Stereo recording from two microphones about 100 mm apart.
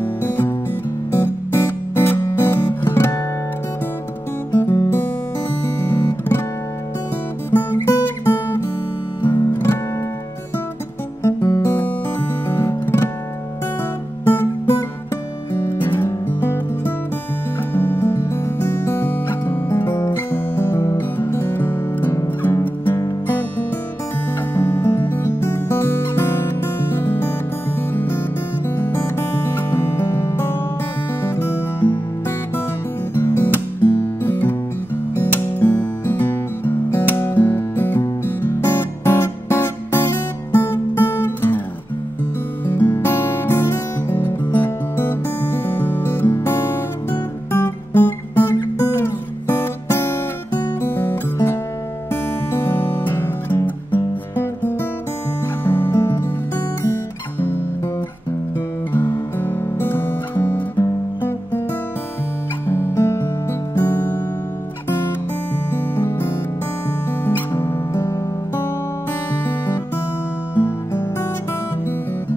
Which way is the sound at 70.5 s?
20° left (ahead or behind).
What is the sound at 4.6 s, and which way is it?
Music, 25° left (ahead or behind).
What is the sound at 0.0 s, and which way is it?
Music, 20° left (ahead or behind).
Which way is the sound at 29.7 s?
25° left (ahead or behind).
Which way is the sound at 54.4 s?
20° left (ahead or behind).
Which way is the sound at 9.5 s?
25° left (ahead or behind).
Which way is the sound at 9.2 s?
50° left (ahead or behind).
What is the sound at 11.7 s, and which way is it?
Music, 20° left (ahead or behind).